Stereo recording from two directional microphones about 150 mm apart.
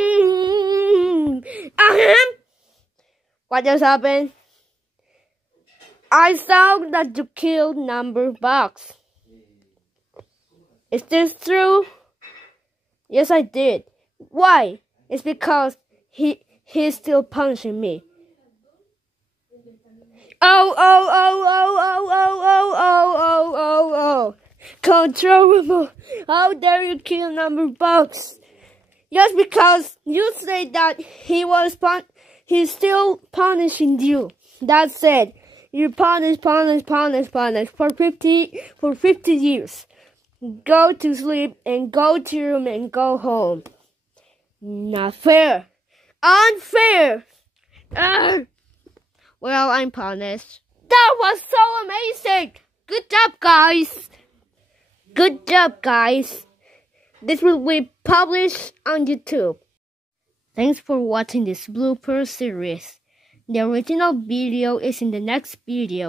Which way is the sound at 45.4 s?
Centre (ahead or behind).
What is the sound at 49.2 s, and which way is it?
A child's voice, 5° left (ahead or behind).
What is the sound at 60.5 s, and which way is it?
Speech, 5° right (ahead or behind).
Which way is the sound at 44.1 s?
5° left (ahead or behind).